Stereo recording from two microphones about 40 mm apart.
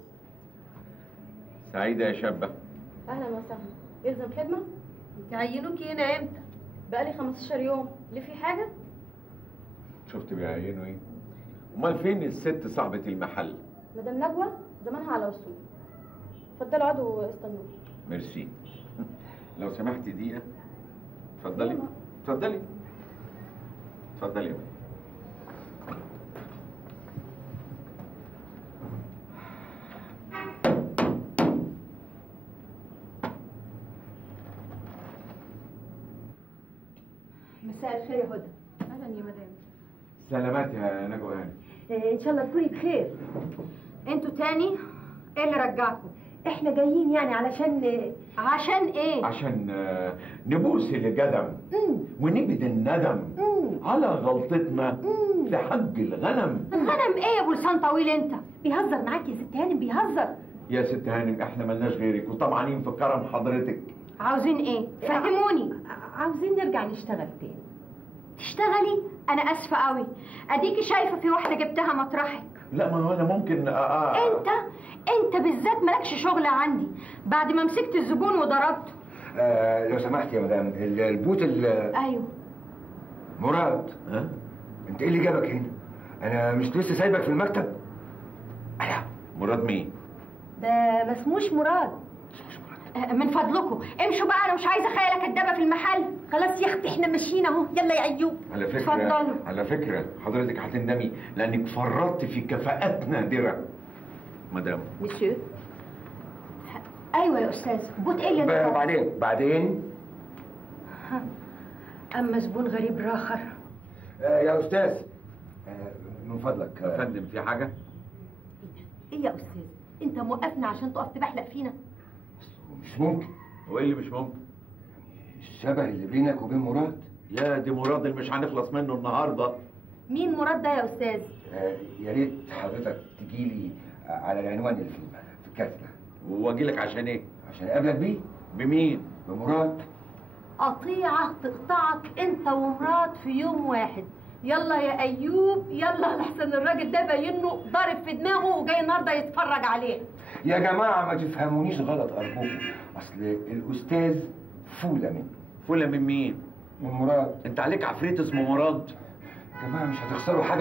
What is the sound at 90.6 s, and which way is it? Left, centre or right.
A woman's voice, left.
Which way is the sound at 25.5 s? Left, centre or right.
Left.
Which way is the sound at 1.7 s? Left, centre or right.
Left.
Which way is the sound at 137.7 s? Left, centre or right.
Left.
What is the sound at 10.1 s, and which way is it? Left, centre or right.
A woman's voice, left.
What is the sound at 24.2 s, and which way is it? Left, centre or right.
A man's voice, left.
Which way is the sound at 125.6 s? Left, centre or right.
Left.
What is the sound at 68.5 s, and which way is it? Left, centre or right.
A man's voice, left.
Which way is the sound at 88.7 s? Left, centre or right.
Left.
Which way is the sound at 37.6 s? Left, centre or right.
Left.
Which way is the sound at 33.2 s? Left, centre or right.
Left.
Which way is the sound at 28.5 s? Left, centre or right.
Left.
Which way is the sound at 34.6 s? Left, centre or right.
Left.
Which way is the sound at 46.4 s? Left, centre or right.
Left.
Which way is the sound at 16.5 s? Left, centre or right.
Left.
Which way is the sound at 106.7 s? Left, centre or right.
Left.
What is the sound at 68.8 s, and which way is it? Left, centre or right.
A woman's voice, left.